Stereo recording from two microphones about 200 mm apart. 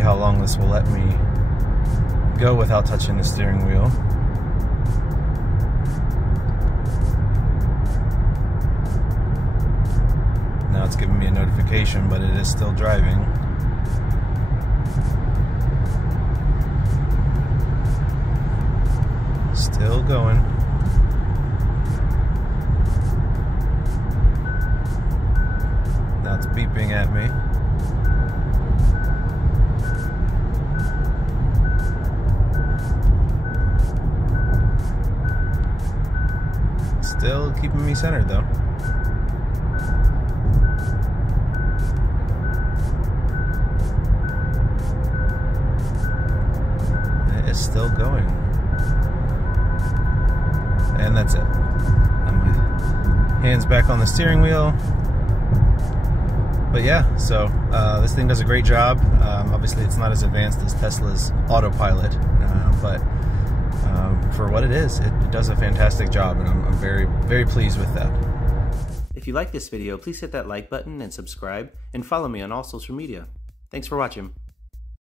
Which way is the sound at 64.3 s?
15° right (ahead or behind).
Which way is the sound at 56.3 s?
Centre (ahead or behind).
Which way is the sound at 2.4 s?
15° right (ahead or behind).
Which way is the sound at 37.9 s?
15° right (ahead or behind).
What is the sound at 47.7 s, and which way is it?
Speech, 15° right (ahead or behind).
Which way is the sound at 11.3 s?
15° right (ahead or behind).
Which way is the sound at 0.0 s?
15° right (ahead or behind).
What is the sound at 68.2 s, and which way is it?
Music, centre (ahead or behind).